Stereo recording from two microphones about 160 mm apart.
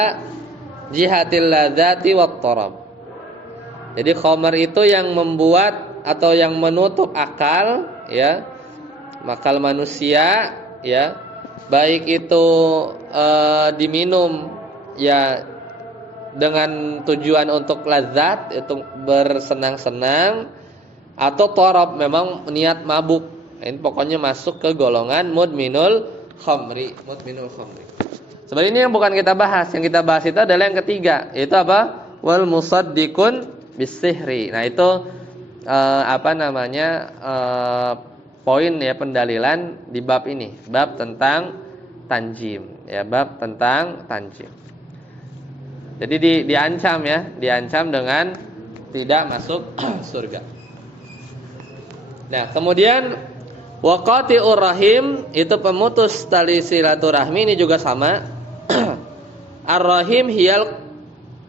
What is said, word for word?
jihatil ladzati wat tarab. Jadi khamar itu yang membuat atau yang menutup akal, ya, akal manusia, ya, baik itu e, diminum ya dengan tujuan untuk lazat, itu bersenang-senang, atau tarab memang niat mabuk. Ini pokoknya masuk ke golongan mudminul khamri, mudminul khamri. Sebenarnya ini yang bukan kita bahas, yang kita bahas itu adalah yang ketiga, yaitu apa? Wal musaddiqun bisihri. Nah, itu uh, apa namanya? Uh, poin ya pendalilan di bab ini, bab tentang tanjim, ya, bab tentang tanjim. Jadi di, diancam ya, diancam dengan tidak masuk surga. Nah, kemudian waqati'ur rahim, itu pemutus tali silaturahmi, ini juga sama. Ar-rahim hiyal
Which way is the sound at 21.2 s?
45° right (ahead or behind).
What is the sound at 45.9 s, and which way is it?
A man's voice, 5° left (ahead or behind).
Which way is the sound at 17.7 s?
45° right (ahead or behind).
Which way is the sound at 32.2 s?
10° right (ahead or behind).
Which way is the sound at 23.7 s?
40° right (ahead or behind).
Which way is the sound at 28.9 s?
Centre (ahead or behind).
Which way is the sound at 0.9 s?
65° right (ahead or behind).